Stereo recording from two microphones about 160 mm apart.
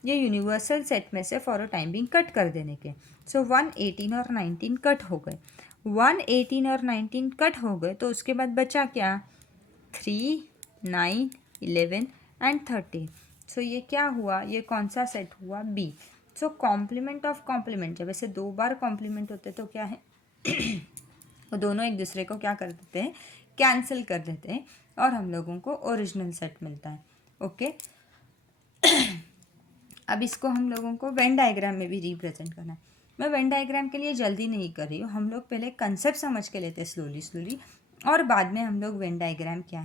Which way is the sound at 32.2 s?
20° left (ahead or behind).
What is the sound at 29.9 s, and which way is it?
A woman's voice, 20° left (ahead or behind).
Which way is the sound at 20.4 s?
10° left (ahead or behind).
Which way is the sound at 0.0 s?
15° left (ahead or behind).